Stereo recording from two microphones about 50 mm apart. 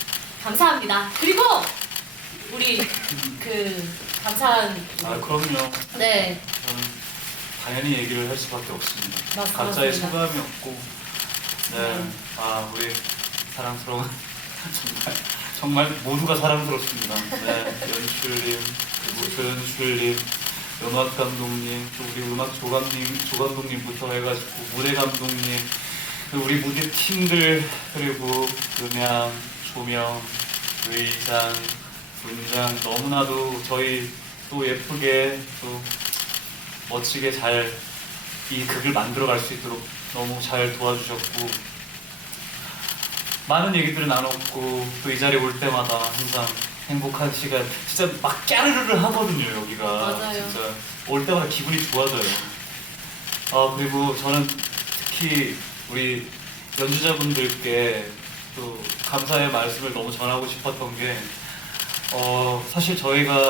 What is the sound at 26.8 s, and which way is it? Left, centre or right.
Speech, left.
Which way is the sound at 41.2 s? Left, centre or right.
Left.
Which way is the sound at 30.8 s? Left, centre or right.
Left.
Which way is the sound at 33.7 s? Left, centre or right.
Right.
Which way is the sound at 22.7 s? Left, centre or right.
Left.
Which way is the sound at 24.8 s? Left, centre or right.
Left.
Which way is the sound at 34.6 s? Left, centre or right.
Right.